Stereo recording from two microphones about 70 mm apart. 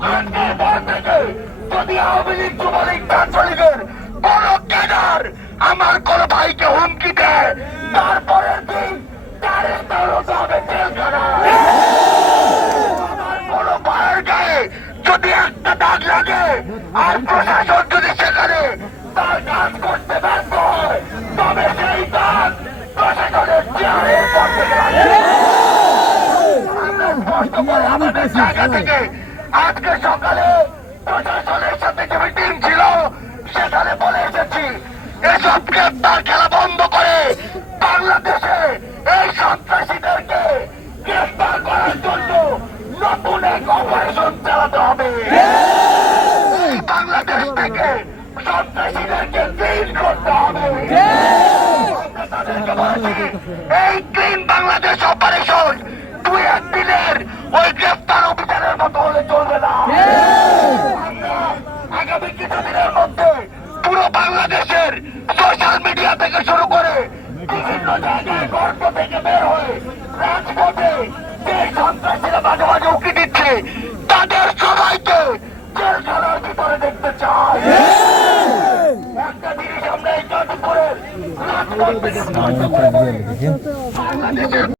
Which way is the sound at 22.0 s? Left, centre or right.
Right.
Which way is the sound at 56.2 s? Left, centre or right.
Right.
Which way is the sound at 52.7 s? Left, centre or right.
Centre.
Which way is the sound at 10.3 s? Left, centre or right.
Right.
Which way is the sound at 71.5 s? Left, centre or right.
Right.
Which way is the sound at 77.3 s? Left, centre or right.
Right.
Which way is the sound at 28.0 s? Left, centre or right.
Right.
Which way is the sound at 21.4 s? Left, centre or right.
Right.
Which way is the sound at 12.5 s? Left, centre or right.
Centre.